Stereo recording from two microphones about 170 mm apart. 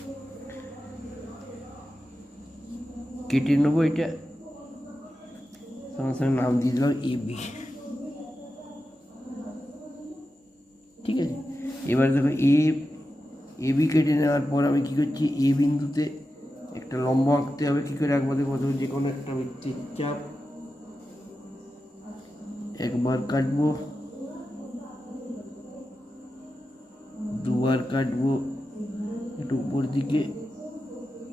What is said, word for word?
কেটে নেবো এটা, সঙ্গে সঙ্গে নাম দিয়ে দিলাম এ বি। ঠিক আছে, এবার দেখো এ এ বি কেটে নেওয়ার পর আমি কী করছি, এ বিন্দুতে একটা লম্ব আঁকতে হবে। কী করে আঁকবো দেখো, যে কোনো একটা বৃত্তের চাপ একবার কাটবো, দুবার কাটবো, একটু উপর দিকে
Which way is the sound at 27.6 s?
30° left (ahead or behind).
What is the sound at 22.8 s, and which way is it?
Speech, 20° left (ahead or behind).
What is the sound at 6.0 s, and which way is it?
Speech, 5° left (ahead or behind).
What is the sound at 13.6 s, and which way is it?
Speech, 20° left (ahead or behind).